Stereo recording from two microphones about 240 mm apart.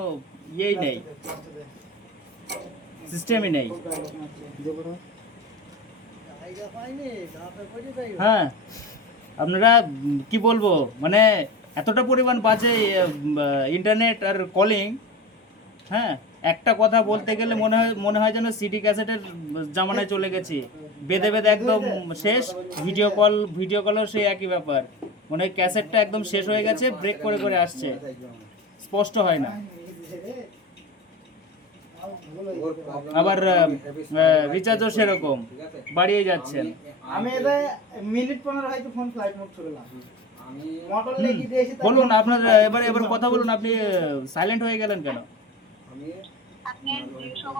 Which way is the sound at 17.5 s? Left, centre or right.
Centre.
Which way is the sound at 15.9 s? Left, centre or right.
Centre.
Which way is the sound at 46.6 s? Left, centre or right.
Centre.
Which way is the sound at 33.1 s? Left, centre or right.
Centre.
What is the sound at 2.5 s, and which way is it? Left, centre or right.
Tick-tock, right.